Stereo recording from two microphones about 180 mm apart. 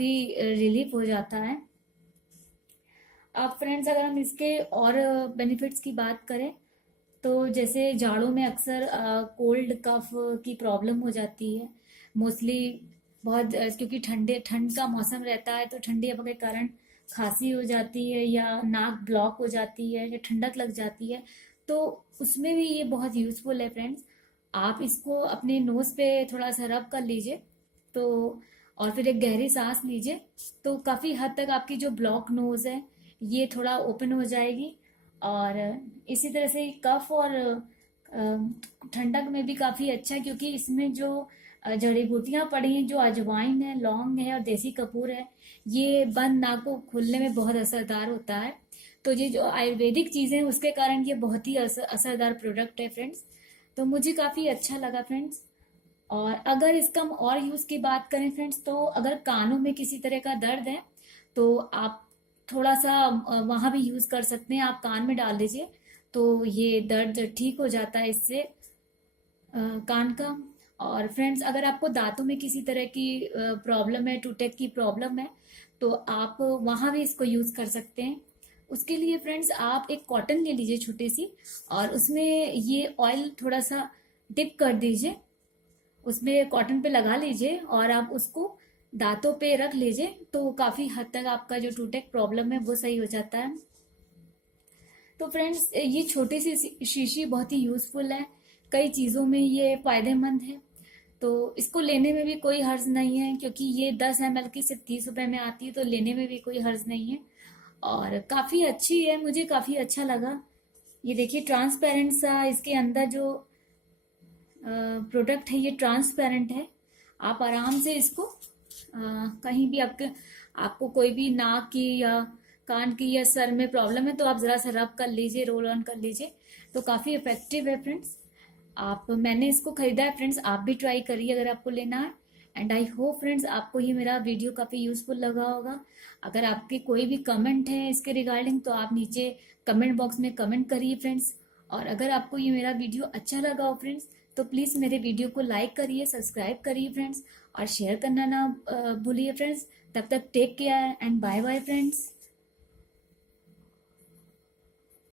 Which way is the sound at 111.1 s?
60° right (ahead or behind).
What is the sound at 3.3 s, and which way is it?
A woman's voice, 45° right (ahead or behind).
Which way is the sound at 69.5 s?
55° right (ahead or behind).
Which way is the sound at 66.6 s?
55° right (ahead or behind).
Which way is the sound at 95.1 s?
45° right (ahead or behind).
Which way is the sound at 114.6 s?
60° right (ahead or behind).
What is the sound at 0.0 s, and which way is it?
A woman's voice, 55° right (ahead or behind).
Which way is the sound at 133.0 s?
55° right (ahead or behind).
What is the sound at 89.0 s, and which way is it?
A woman's voice, 55° right (ahead or behind).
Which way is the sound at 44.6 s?
50° right (ahead or behind).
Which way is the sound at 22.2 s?
55° right (ahead or behind).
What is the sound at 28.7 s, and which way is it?
A woman's voice, 55° right (ahead or behind).